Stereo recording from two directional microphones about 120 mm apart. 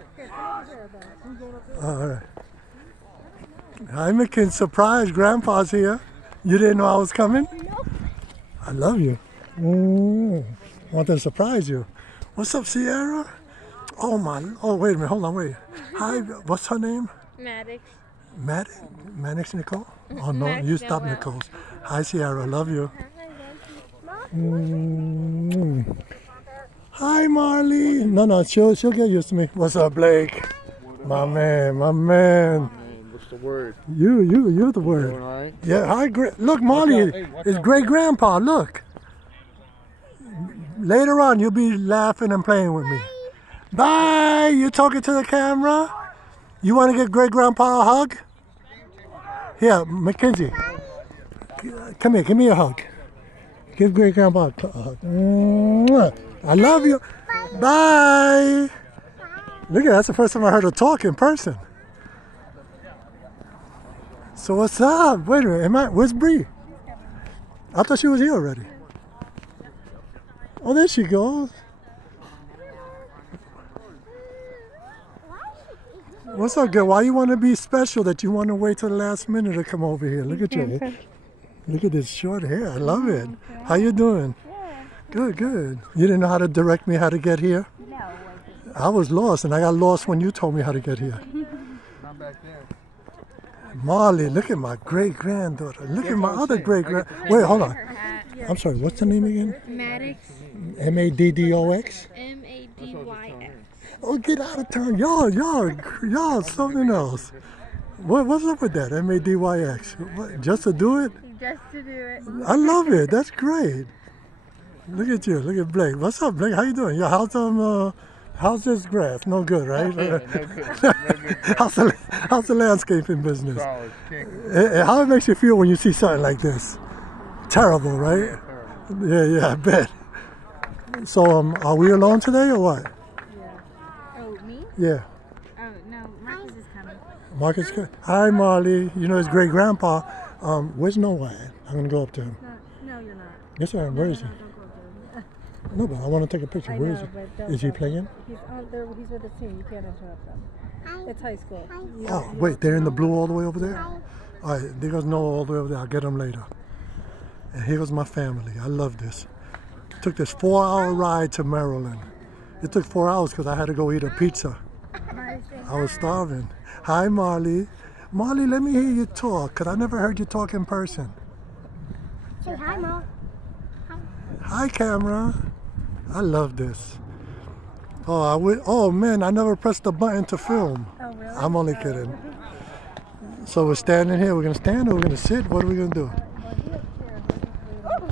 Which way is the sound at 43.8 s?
5° left (ahead or behind).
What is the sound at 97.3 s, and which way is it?
Speech, 5° left (ahead or behind).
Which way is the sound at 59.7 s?
20° left (ahead or behind).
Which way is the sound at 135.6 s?
40° left (ahead or behind).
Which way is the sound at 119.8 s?
35° left (ahead or behind).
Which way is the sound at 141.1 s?
80° left.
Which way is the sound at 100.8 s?
70° left (ahead or behind).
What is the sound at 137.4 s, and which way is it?
Speech, 45° left (ahead or behind).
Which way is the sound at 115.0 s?
Centre (ahead or behind).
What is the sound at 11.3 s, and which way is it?
Speech, 65° left (ahead or behind).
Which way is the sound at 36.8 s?
30° left (ahead or behind).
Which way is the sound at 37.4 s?
15° left (ahead or behind).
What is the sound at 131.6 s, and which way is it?
Speech, 25° left (ahead or behind).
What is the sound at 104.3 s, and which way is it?
Speech, 45° left (ahead or behind).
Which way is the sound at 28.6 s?
35° left (ahead or behind).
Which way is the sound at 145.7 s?
60° left (ahead or behind).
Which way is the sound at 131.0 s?
35° left (ahead or behind).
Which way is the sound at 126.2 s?
25° left (ahead or behind).